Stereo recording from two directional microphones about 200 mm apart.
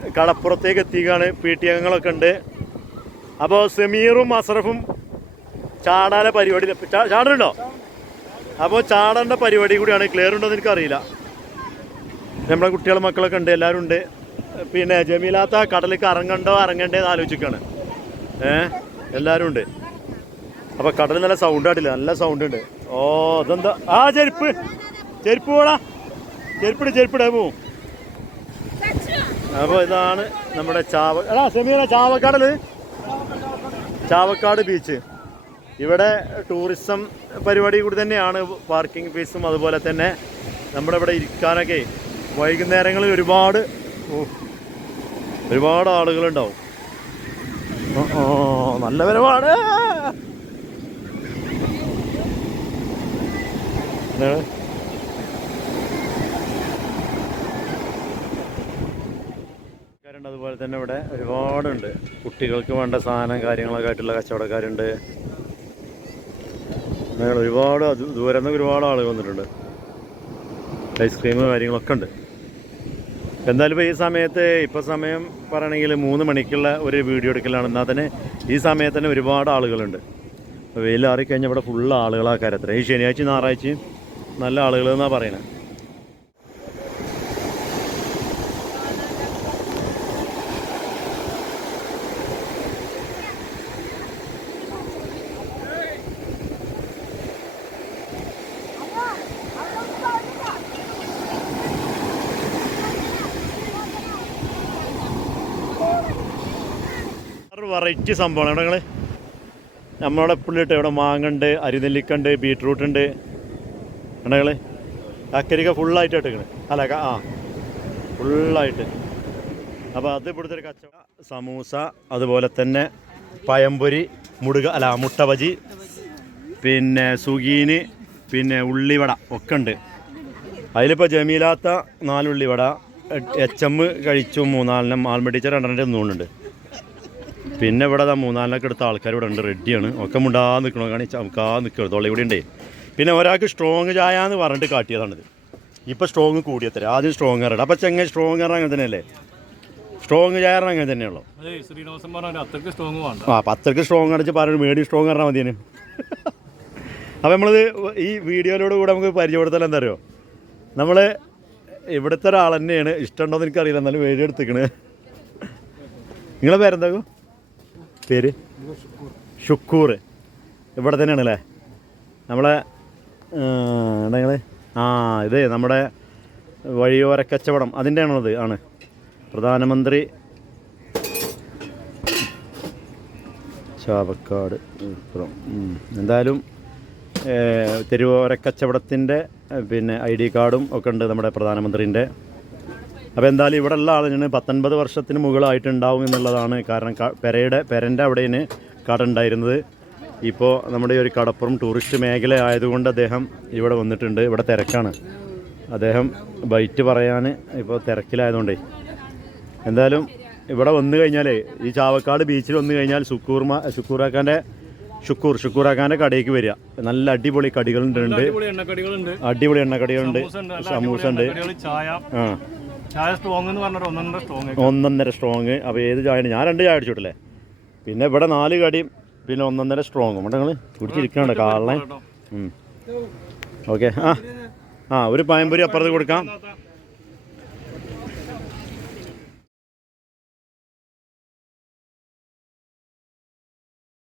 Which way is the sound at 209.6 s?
5° left (ahead or behind).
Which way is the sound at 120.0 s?
Centre (ahead or behind).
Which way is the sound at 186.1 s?
Centre (ahead or behind).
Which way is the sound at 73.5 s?
Centre (ahead or behind).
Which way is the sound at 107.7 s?
5° left (ahead or behind).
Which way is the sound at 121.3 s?
15° left (ahead or behind).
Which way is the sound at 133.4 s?
10° left (ahead or behind).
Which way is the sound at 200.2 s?
10° left (ahead or behind).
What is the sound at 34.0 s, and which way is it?
Speech, 10° left (ahead or behind).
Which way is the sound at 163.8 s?
20° right (ahead or behind).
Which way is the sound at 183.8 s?
Centre (ahead or behind).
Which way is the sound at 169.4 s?
10° left (ahead or behind).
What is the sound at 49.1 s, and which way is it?
Speech, 25° left (ahead or behind).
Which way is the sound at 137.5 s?
Centre (ahead or behind).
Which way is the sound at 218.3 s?
55° right (ahead or behind).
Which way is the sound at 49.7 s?
15° left (ahead or behind).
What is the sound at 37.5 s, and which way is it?
Speech, 10° left (ahead or behind).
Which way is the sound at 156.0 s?
5° left (ahead or behind).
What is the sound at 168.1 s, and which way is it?
Speech, 10° left (ahead or behind).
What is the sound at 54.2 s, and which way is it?
Speech, 5° left (ahead or behind).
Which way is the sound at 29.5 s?
Centre (ahead or behind).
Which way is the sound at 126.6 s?
10° left (ahead or behind).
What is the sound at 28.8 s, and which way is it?
Vehicle, 40° right (ahead or behind).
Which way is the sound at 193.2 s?
5° left (ahead or behind).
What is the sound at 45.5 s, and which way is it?
Speech, centre (ahead or behind).